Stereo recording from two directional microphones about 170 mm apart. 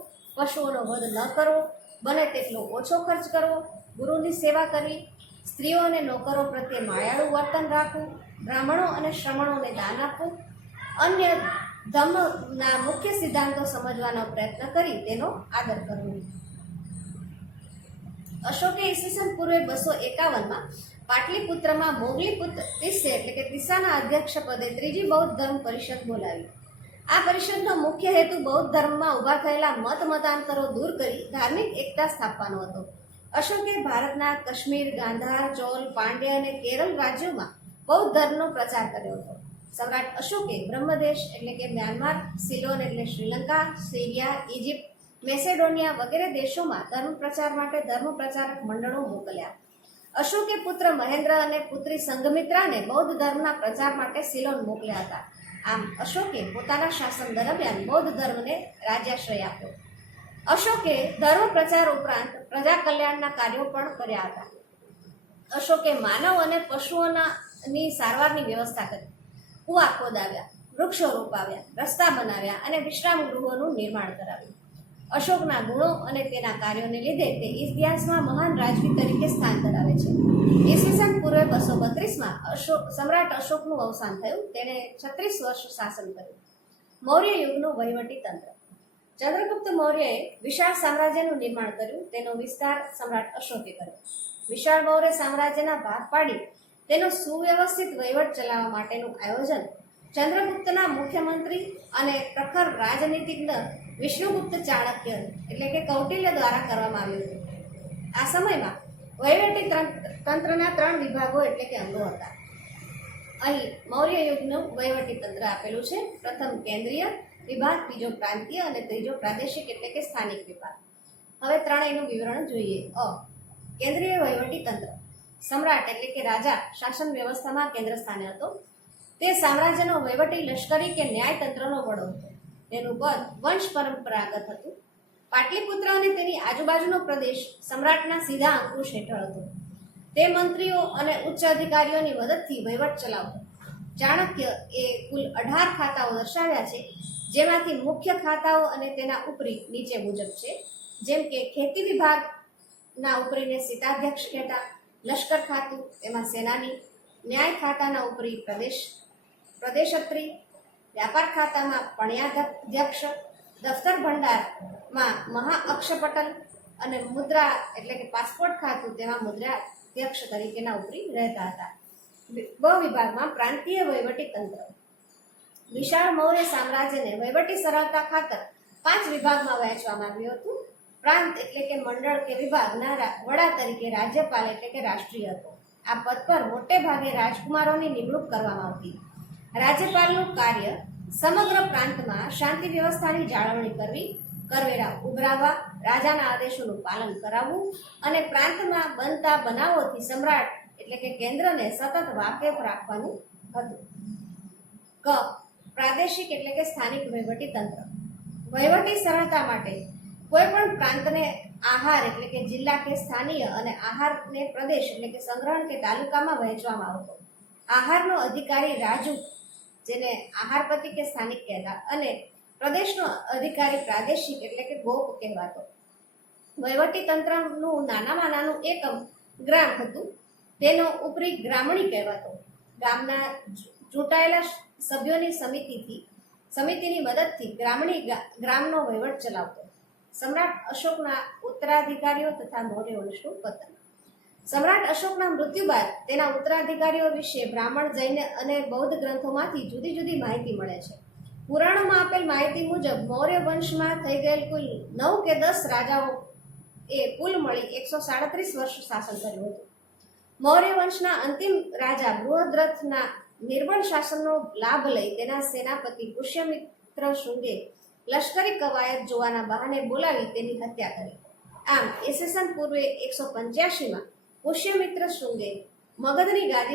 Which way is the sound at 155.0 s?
30° right (ahead or behind).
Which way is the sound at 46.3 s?
30° right (ahead or behind).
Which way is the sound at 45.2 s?
30° right (ahead or behind).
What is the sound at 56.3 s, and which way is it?
A woman's voice, 35° right (ahead or behind).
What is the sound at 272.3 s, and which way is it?
A woman's voice, 30° right (ahead or behind).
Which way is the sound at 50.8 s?
30° right (ahead or behind).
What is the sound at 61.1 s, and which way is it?
A woman's voice, 30° right (ahead or behind).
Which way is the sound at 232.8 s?
35° right (ahead or behind).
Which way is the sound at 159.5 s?
30° right (ahead or behind).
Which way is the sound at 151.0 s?
30° right (ahead or behind).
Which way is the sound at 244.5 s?
30° right (ahead or behind).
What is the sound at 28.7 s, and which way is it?
A woman's voice, 25° right (ahead or behind).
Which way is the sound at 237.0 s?
30° right (ahead or behind).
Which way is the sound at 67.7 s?
30° right (ahead or behind).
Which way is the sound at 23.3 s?
25° right (ahead or behind).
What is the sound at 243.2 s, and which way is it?
A woman's voice, 30° right (ahead or behind).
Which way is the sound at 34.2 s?
30° right (ahead or behind).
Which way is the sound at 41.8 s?
30° right (ahead or behind).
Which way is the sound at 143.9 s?
30° right (ahead or behind).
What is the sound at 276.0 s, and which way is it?
A woman's voice, 30° right (ahead or behind).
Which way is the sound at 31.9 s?
30° right (ahead or behind).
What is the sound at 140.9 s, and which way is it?
A woman's voice, 30° right (ahead or behind).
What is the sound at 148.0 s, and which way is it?
A woman's voice, 30° right (ahead or behind).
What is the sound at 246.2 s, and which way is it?
A woman's voice, 30° right (ahead or behind).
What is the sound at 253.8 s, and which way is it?
A woman's voice, 30° right (ahead or behind).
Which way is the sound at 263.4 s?
30° right (ahead or behind).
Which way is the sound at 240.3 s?
30° right (ahead or behind).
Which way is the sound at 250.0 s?
30° right (ahead or behind).